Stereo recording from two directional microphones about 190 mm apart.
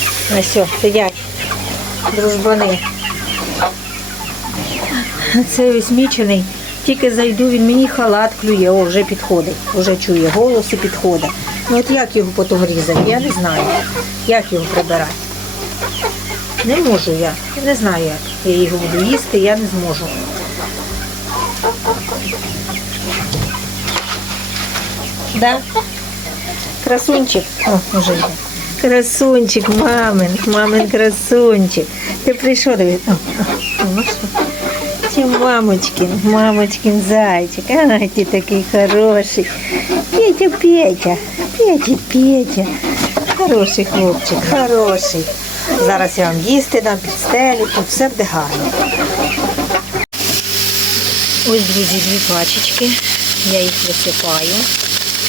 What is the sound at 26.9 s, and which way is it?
Speech, 10° left (ahead or behind).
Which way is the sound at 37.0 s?
5° left (ahead or behind).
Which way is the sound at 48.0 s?
5° left (ahead or behind).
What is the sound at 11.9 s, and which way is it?
Speech, 20° left (ahead or behind).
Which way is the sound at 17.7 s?
5° left (ahead or behind).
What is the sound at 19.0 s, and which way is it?
Speech, 5° left (ahead or behind).